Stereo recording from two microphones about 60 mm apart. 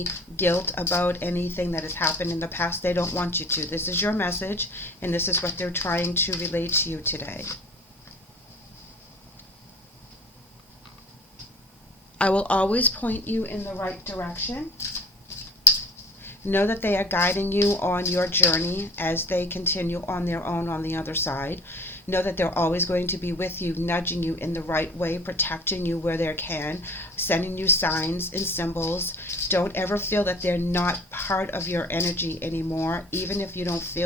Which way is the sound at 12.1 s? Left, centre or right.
Centre.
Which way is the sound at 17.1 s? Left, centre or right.
Left.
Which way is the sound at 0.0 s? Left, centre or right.
Left.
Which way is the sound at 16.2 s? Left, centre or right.
Left.